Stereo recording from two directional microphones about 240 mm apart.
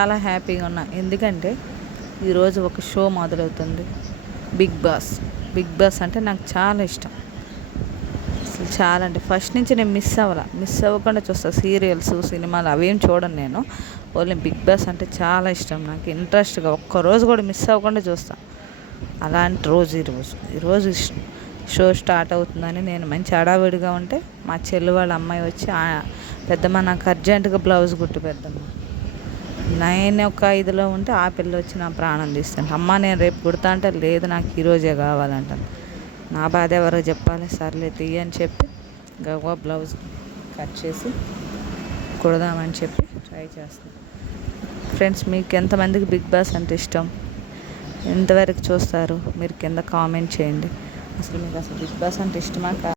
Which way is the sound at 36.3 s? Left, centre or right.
Right.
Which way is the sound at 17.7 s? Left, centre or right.
Right.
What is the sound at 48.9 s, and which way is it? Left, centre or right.
Speech, right.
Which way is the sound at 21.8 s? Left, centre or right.
Right.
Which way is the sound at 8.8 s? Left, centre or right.
Right.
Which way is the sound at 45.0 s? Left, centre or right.
Right.